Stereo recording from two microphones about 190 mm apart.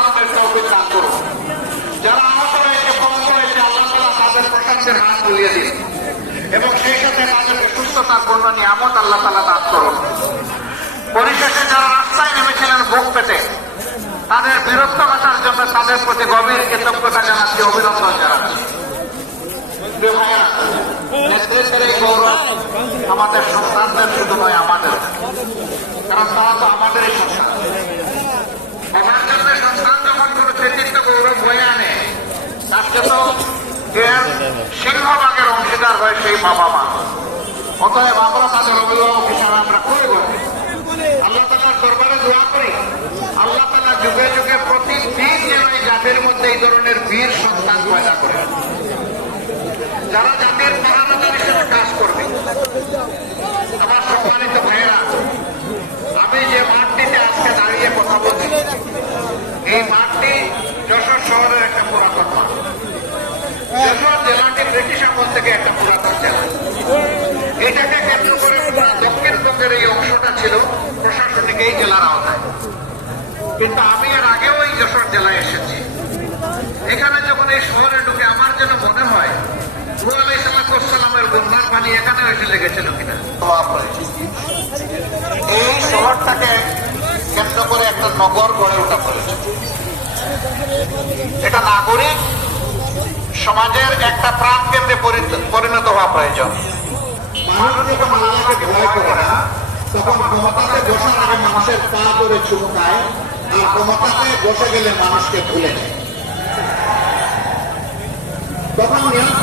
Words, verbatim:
যারা আহত হয়েছে প্রমাণ হয়েছে আল্লাহ তাআলা তাদের প্রশান্তির হাত বুলিয়ে দিন এবং সেই সাথে তাদেরকে সুস্থতার পূর্ণ নিয়ামত আল্লাহ তাআলা দান করুন। পরিশেষে যারা রাস্তায় নেমেছিলেন বুক পেতে তাদের বীরত্ব গাথার জন্য তাদের প্রতি গভীর কৃতজ্ঞতা জানাচ্ছি, অভিনন্দন জানাচ্ছি। নেতৃত্বের এই গৌরব আমাদের সন্তানদের শুধু নয়, আমাদের, কারণ তারা তো আমাদেরই সন্তান। আমার জন্য সন্তান যখন কোন কৃতিত্ব গৌরব হয়ে আনে তাকে তো এর সিংহভাগের অংশীদার হয় সেই বাবা মা। অতএব আমরা তাদের অভিভাবক হিসাবে আমরা খুবই গর্বিত। আল্লাহ তাআলার দরবারে দোয়া করি আল্লাহ তাআলা যুগে যুগে প্রতিদিন যেন এই জাতির মধ্যে এই ধরনের বীর সন্তান পয়দা করে যারা জাতির পরামর্শ হিসেবে কাজ করবে। আমার সম্মানিত ভাইয়েরা, আমি যে মাঠটিতে আজকে দাঁড়িয়ে কথা বলছি এই মাঠটি যশোর শহরের একটা পুরাতন মাঠ। যশোর জেলাটি ব্রিটিশ আমল থেকে একটা পুরাতন জেলা। এটাকে কেন্দ্র করে দক্ষিণবঙ্গের এই অংশটা ছিল প্রশাসনিক এই জেলার আওতায়। কিন্তু আমি এর আগেও এই যশোর জেলায় এসেছি। এখানে যখন এই শহরে ঢুকে আমার যেন মনে হয় নূহ আলাইহিস সালামের বন্যার পানি এখানে এসে লেগেছিল কিনা। এই শহরটাকে কেন্দ্র করে একটা নগর গড়ে ওঠা করেছে। এটা নাগরিক সমাজের একটা প্রাণ কেন্দ্রে পরিণত হওয়া প্রয়োজন। তখন ক্ষমতাতে বসার আগে মানুষের পা ধরে চুমকায়, আর ক্ষমতাতে বসে গেলে মানুষকে ভুলে নেয়। তখন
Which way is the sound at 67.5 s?
50° right (ahead or behind).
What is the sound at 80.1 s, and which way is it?
A man's voice, 65° left (ahead or behind).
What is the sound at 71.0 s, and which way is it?
Speech, 55° right (ahead or behind).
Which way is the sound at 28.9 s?
55° left (ahead or behind).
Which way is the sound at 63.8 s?
50° right (ahead or behind).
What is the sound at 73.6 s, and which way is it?
Speech, 45° left (ahead or behind).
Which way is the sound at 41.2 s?
45° right (ahead or behind).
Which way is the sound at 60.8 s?
50° right (ahead or behind).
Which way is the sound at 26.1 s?
30° left (ahead or behind).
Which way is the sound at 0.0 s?
35° right (ahead or behind).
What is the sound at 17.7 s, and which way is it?
Speech, 15° left (ahead or behind).